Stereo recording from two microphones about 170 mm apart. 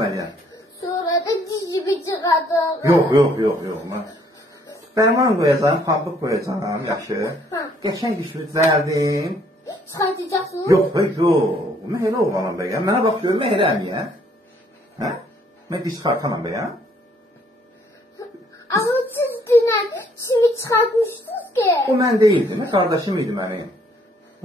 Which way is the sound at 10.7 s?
20° right (ahead or behind).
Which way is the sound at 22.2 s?
25° right (ahead or behind).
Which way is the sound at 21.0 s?
15° left (ahead or behind).